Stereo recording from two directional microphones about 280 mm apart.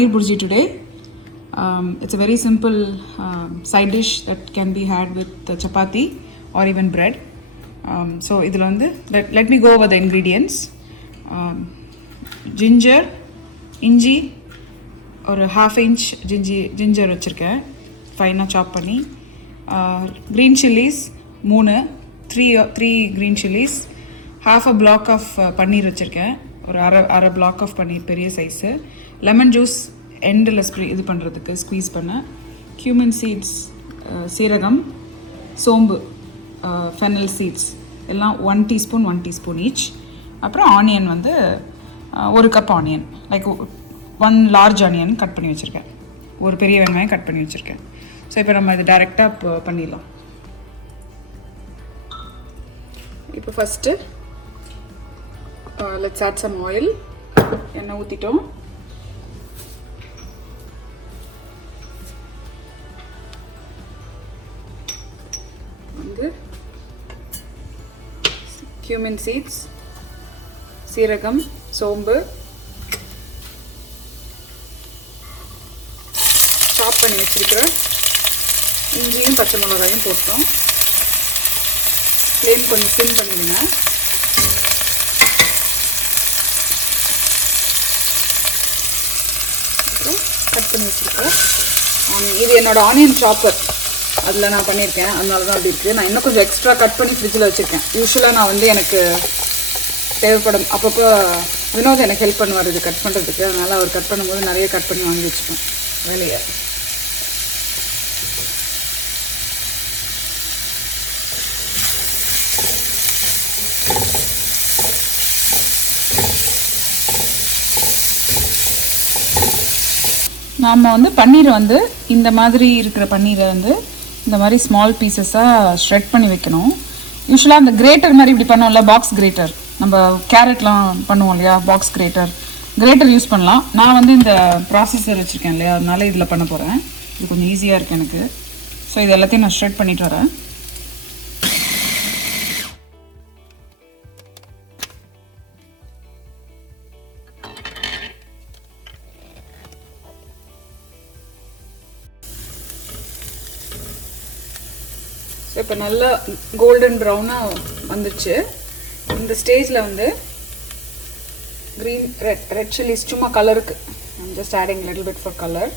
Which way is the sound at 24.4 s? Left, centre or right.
Left.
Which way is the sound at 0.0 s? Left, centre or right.
Centre.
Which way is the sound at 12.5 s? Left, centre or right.
Left.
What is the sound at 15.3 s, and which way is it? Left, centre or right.
A woman's voice, left.